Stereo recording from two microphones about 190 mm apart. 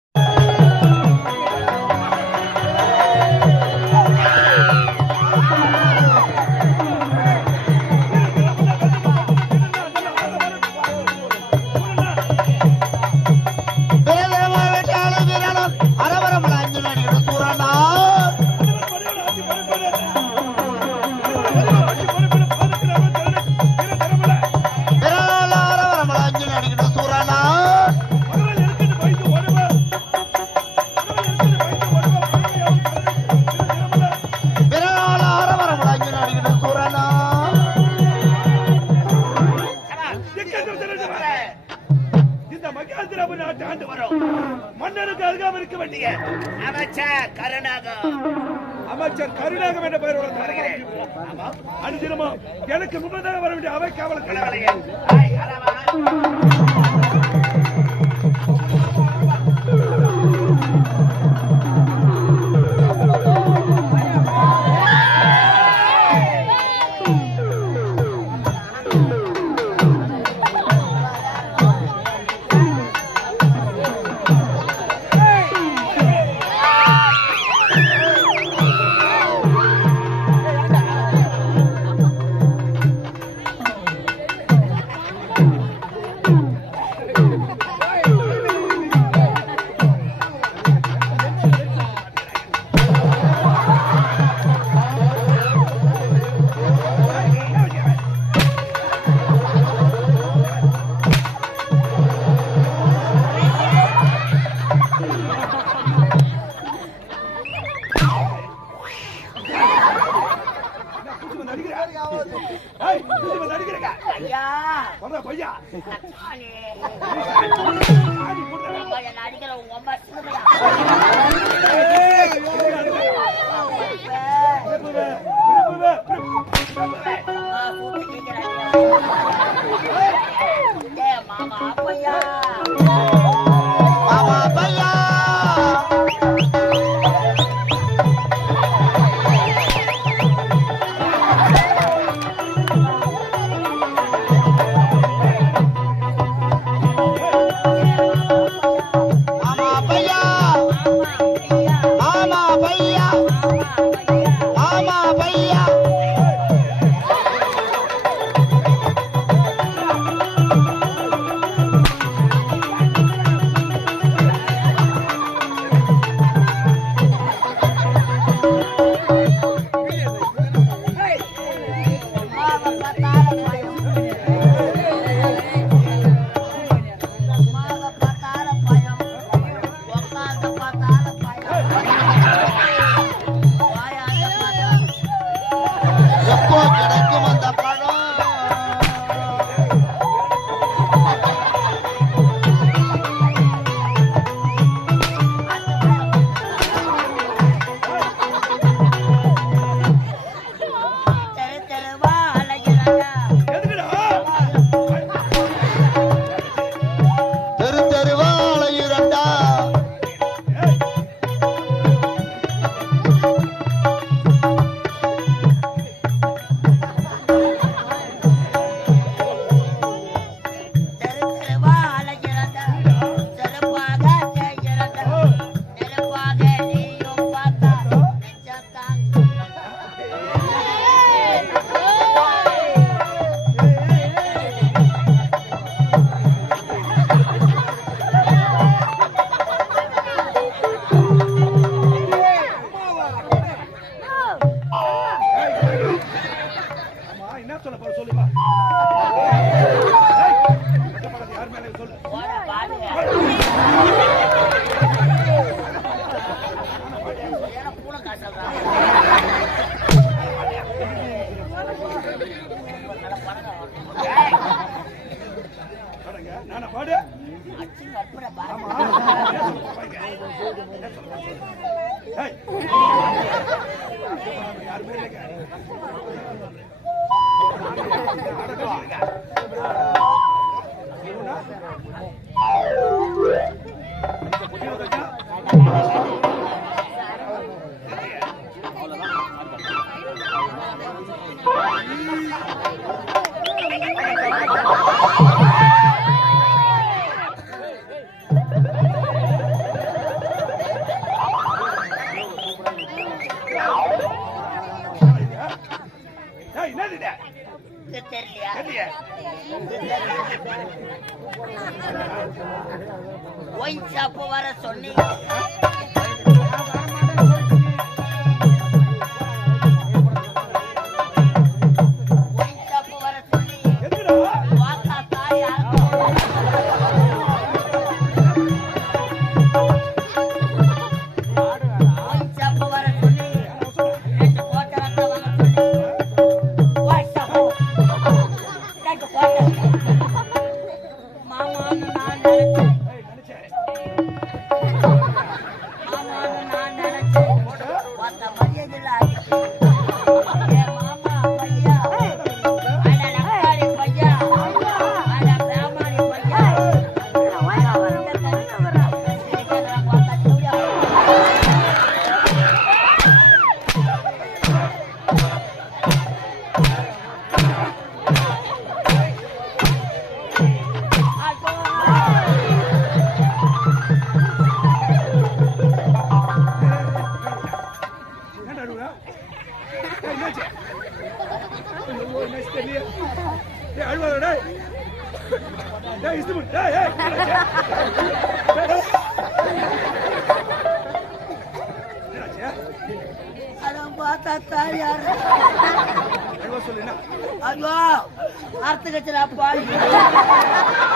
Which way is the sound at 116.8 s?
20° right (ahead or behind).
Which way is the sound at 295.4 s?
15° right (ahead or behind).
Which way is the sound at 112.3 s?
35° right (ahead or behind).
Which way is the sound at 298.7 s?
35° right (ahead or behind).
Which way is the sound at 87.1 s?
5° left (ahead or behind).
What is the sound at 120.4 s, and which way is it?
Chatter, 40° right (ahead or behind).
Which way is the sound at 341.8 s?
5° right (ahead or behind).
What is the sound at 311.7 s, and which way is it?
Speech, 10° left (ahead or behind).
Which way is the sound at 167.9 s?
Centre (ahead or behind).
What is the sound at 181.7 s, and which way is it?
Music, 45° right (ahead or behind).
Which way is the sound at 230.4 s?
35° right (ahead or behind).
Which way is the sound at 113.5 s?
Centre (ahead or behind).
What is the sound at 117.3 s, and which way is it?
Music, 35° right (ahead or behind).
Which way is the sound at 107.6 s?
Centre (ahead or behind).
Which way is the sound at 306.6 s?
Centre (ahead or behind).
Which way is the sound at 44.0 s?
Centre (ahead or behind).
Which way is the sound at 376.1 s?
Centre (ahead or behind).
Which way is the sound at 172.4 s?
Centre (ahead or behind).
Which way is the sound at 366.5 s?
Centre (ahead or behind).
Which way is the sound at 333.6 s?
Centre (ahead or behind).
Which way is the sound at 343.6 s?
Centre (ahead or behind).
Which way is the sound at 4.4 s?
20° right (ahead or behind).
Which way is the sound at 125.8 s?
Centre (ahead or behind).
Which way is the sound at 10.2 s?
Centre (ahead or behind).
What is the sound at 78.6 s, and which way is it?
Crowd, 20° right (ahead or behind).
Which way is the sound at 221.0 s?
Centre (ahead or behind).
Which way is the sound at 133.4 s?
Centre (ahead or behind).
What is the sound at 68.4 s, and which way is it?
Music, 5° left (ahead or behind).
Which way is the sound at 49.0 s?
Centre (ahead or behind).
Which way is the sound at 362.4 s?
40° right (ahead or behind).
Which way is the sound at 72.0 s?
5° left (ahead or behind).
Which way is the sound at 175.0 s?
50° right (ahead or behind).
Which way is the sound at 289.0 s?
Centre (ahead or behind).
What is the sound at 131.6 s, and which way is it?
Music, 5° left (ahead or behind).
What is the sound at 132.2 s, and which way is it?
Music, 25° right (ahead or behind).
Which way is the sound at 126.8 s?
5° left (ahead or behind).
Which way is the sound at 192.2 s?
5° left (ahead or behind).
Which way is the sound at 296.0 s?
35° right (ahead or behind).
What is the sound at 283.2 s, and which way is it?
Music, centre (ahead or behind).